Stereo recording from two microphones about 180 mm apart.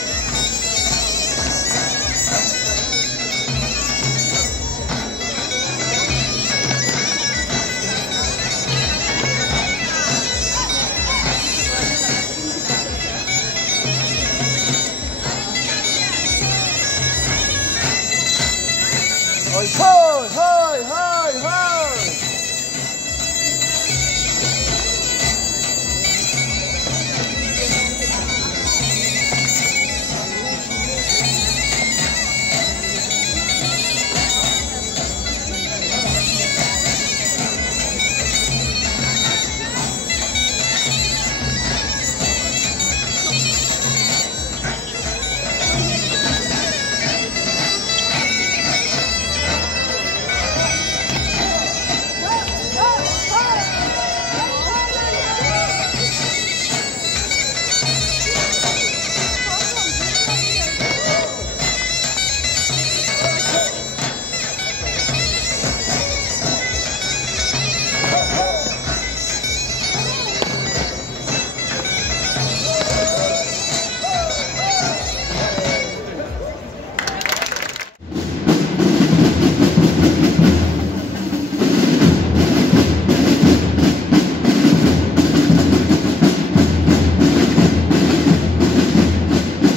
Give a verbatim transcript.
Thôi, thôi, thôi, thôi.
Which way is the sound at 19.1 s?
15° left (ahead or behind).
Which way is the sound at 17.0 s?
10° right (ahead or behind).